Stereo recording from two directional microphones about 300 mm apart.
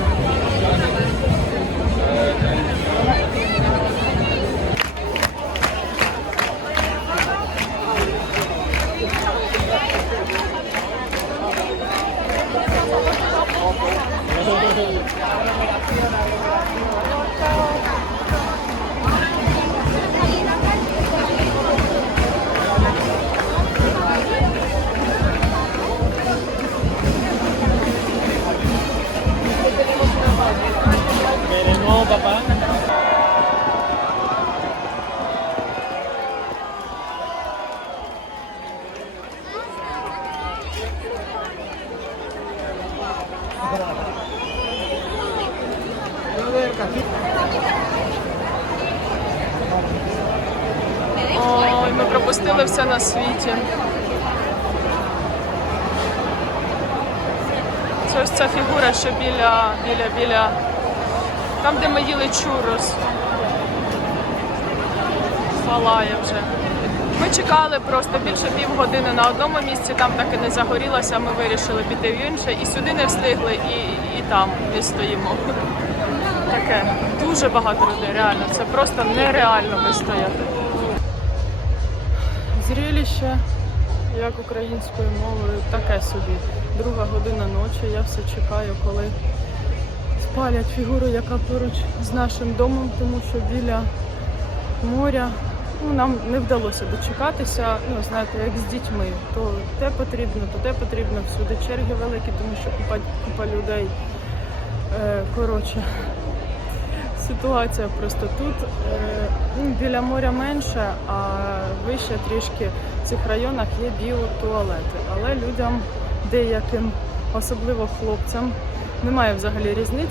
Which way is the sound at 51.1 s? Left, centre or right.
Right.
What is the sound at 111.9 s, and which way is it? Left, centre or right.
Speech, centre.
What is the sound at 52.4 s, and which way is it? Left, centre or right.
Speech, centre.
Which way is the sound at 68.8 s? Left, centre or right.
Centre.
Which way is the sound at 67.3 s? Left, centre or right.
Centre.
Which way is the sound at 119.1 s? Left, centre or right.
Centre.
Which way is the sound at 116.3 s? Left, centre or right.
Centre.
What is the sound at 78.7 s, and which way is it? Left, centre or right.
Speech, centre.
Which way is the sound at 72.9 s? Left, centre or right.
Centre.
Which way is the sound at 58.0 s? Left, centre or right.
Centre.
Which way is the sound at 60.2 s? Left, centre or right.
Centre.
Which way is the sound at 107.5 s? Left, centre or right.
Centre.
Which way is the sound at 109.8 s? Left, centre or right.
Centre.